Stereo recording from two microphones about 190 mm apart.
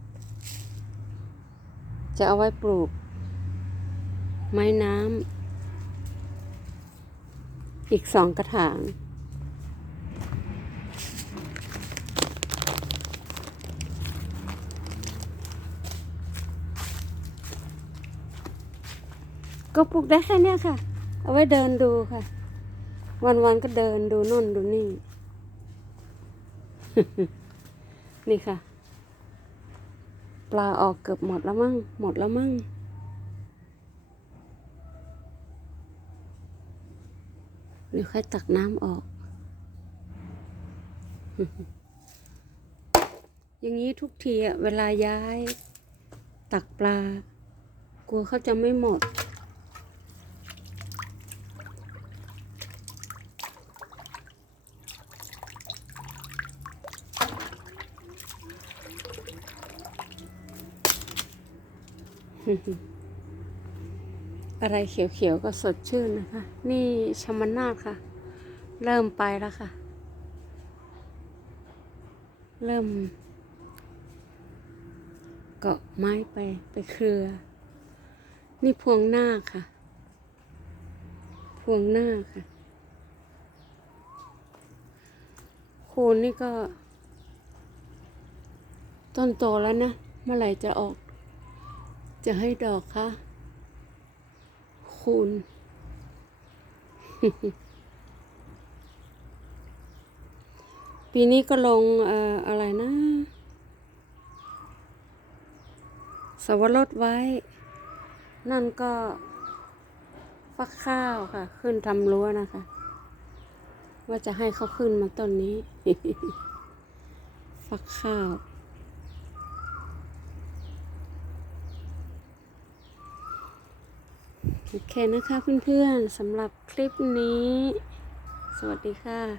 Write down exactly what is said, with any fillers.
จะเอาไว้ปลูกไม้น้ำอีกสองกระถางก็ปลูกได้แค่นี้ค่ะเอาไว้เดินดูค่ะวันๆก็เดินดูโน่นดูนี่ นี่ค่ะปลาออกเกือบหมดแล้วมั่งหมดแล้วมั่งเดี๋ยวค่อยตักน้ำออก อย่างนี้ทุกทีอะเวลาย้ายตักปลากลัวเขาจะไม่หมดอะไรเขียวๆก็สดชื่นนะคะนี่ชะมนาดค่ะเริ่มไปแล้วค่ะเริ่มเกาะไม้ไปไปเครือนี่พวงนาคค่ะพวงนาคค่ะโคนนี่ก็ต้นโตแล้วนะเมื่อไหร่จะออกจะให้ดอกค่ะคูณ ปีนี้ก็ลงเอ่ออะไรนะสวรสไว้นั่นก็ฟักข้าวค่ะขึ้นทำรั้วนะคะว่าจะให้เขาขึ้นมาต้นนี้ ฟักข้าวโอเคนะคะเพื่อนๆสำหรับคลิปนี้สวัสดีค่ะ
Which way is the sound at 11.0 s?
45° right (ahead or behind).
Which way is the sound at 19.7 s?
10° right (ahead or behind).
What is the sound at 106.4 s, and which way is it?
Speech, 45° right (ahead or behind).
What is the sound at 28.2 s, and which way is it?
A woman's voice, 10° right (ahead or behind).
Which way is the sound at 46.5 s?
45° right (ahead or behind).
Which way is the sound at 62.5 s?
45° right (ahead or behind).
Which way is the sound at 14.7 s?
40° right (ahead or behind).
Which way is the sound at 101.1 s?
25° right (ahead or behind).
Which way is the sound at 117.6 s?
35° right (ahead or behind).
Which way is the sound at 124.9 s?
40° right (ahead or behind).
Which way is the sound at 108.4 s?
15° right (ahead or behind).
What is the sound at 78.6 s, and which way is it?
Speech, 60° right (ahead or behind).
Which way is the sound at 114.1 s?
25° right (ahead or behind).